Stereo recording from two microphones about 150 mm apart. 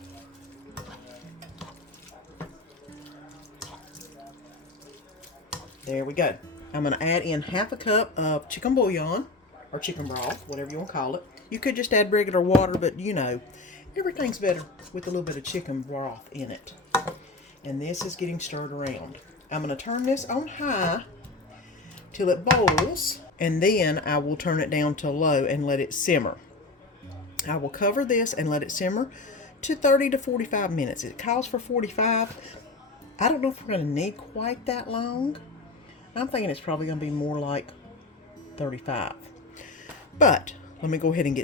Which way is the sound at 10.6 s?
65° left (ahead or behind).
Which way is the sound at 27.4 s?
65° left (ahead or behind).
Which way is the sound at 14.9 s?
55° left (ahead or behind).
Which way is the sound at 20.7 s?
55° left (ahead or behind).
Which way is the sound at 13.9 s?
85° left.